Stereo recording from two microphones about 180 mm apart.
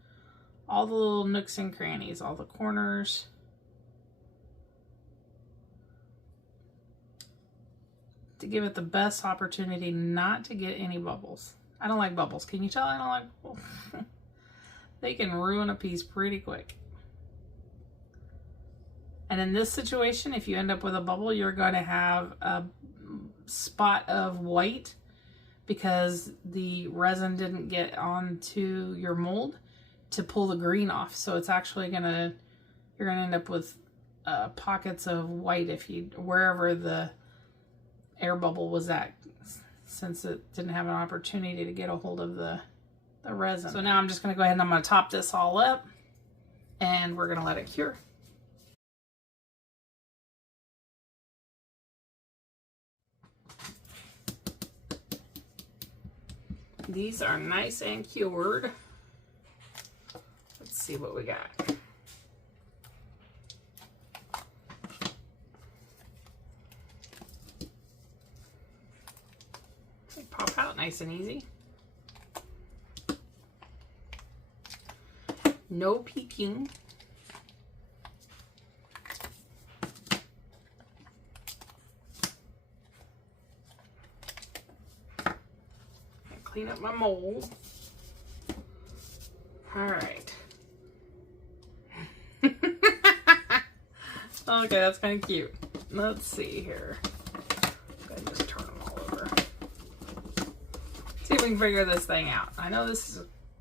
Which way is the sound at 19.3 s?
20° left (ahead or behind).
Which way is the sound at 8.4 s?
15° left (ahead or behind).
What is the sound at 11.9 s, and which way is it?
Speech, 15° left (ahead or behind).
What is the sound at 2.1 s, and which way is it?
Speech, 15° left (ahead or behind).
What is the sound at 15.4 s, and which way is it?
Speech, 15° left (ahead or behind).